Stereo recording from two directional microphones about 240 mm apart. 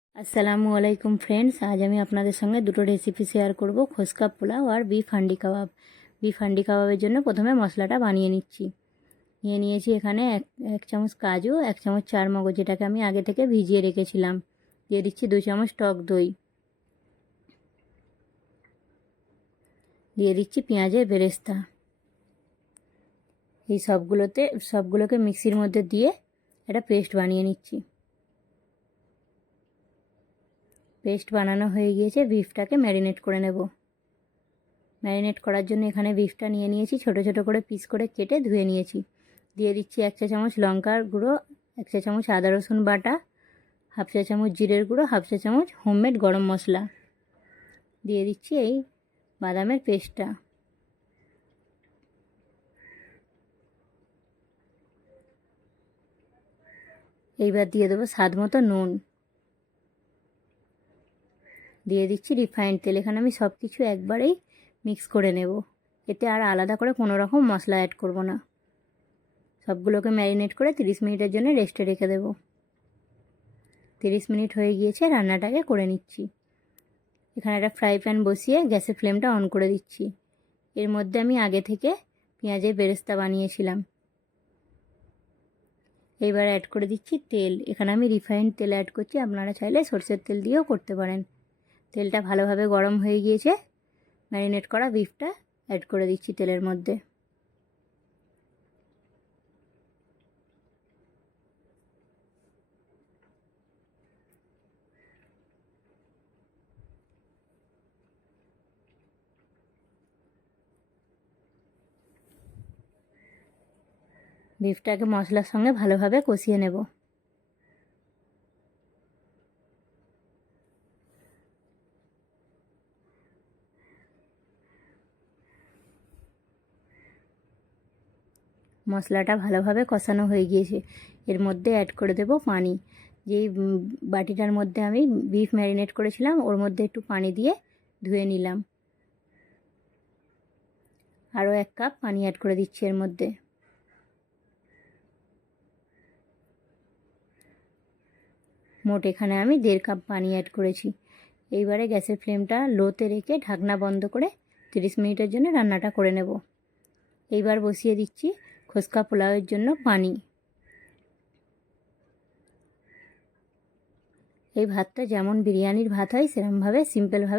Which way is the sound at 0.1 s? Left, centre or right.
Centre.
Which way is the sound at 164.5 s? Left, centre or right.
Centre.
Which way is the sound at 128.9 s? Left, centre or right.
Centre.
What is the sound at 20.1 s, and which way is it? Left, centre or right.
Speech, centre.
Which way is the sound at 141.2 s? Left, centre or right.
Centre.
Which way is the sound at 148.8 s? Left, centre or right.
Centre.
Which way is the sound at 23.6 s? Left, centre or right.
Centre.